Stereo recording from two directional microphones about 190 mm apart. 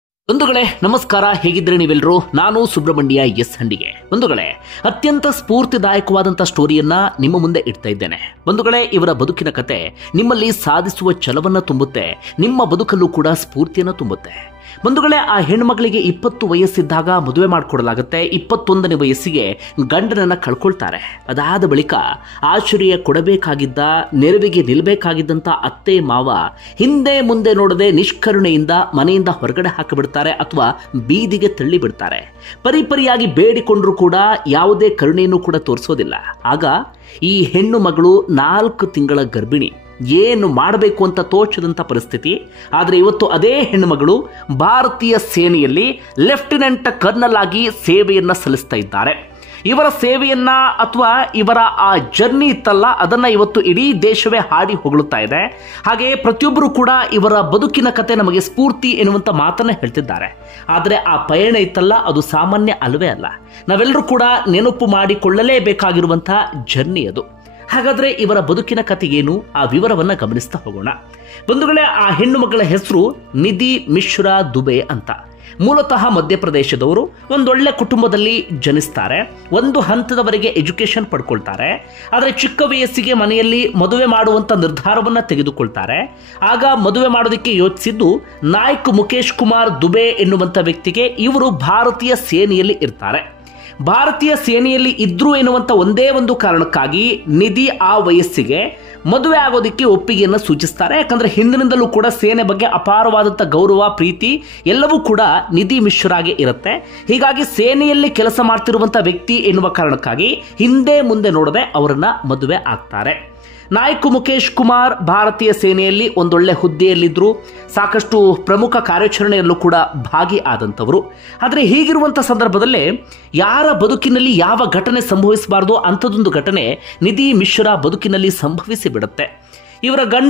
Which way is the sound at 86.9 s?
30° left (ahead or behind).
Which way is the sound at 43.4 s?
20° left (ahead or behind).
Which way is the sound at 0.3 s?
25° left (ahead or behind).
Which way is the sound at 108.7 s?
15° left (ahead or behind).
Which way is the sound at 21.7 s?
25° left (ahead or behind).